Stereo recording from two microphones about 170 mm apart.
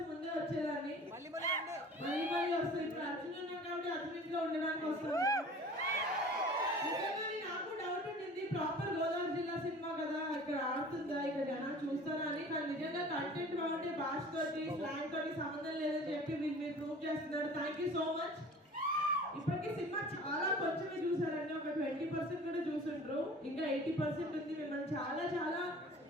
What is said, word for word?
ముందే వచ్చేదాన్ని మళ్ళీ మళ్ళీ మళ్ళీ మళ్ళీ వస్తాయి. ఇప్పుడు అర్జున్ ఉన్నాం కాబట్టి అర్జున్ ఇంట్లో ఉండడానికి వస్తుంది. నాకు డౌట్ ఉండింది, ప్రాపర్ గోదావరి జిల్లా సినిమా కదా, ఇక్కడ ఆడుతుందా, ఇక్కడ జనాలు చూస్తారా అని. కానీ నిజంగా కంటెంట్ బాగుంటే భాష తోటి స్లాంగ్ తోటి సంబంధం లేదని చెప్పి మీరు మీరు ప్రూవ్ చేస్తున్నారు. Thank you so much. ఇప్పటికీ సినిమా చాలా కొంచెమే చూసారండి, ఒక ట్వంటీ పర్సెంట్ కూడా చూసుండ్రు, ఇంకా ఎయిటీ పర్సెంట్ ఉంది. మిమ్మల్ని చాలా చాలా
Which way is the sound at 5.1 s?
20° left (ahead or behind).